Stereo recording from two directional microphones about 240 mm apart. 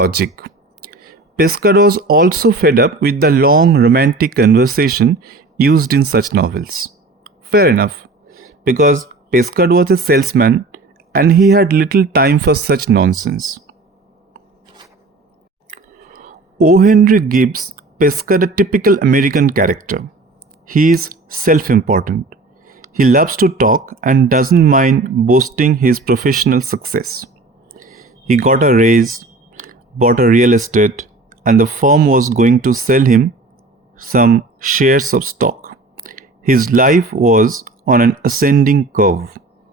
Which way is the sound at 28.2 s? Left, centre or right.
Right.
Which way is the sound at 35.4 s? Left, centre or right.
Right.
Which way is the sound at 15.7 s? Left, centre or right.
Right.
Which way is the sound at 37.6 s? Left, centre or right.
Right.